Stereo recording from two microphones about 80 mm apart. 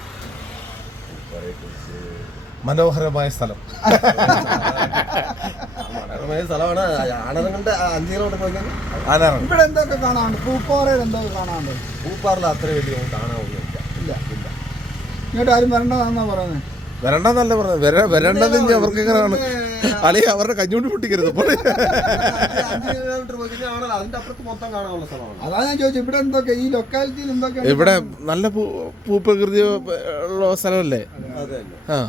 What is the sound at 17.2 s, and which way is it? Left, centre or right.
Speech, right.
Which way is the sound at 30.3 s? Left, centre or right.
Right.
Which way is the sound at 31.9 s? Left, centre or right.
Right.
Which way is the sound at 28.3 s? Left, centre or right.
Right.